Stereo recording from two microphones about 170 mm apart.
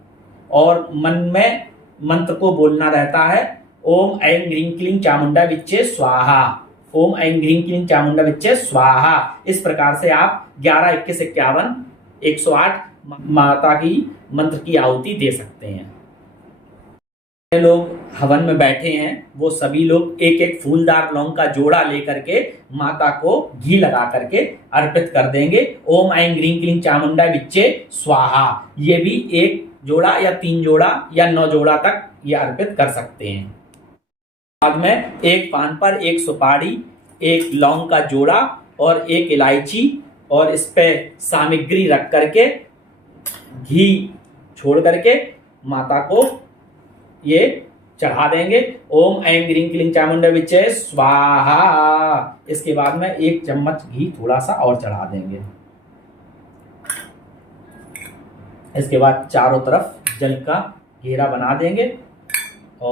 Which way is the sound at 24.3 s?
35° left (ahead or behind).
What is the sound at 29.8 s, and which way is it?
Speech, 35° left (ahead or behind).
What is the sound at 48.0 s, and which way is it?
A man's voice, 40° left (ahead or behind).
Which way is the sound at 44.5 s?
40° left (ahead or behind).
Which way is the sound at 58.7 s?
35° left (ahead or behind).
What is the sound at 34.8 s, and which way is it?
Speech, 40° left (ahead or behind).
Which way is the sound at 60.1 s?
10° right (ahead or behind).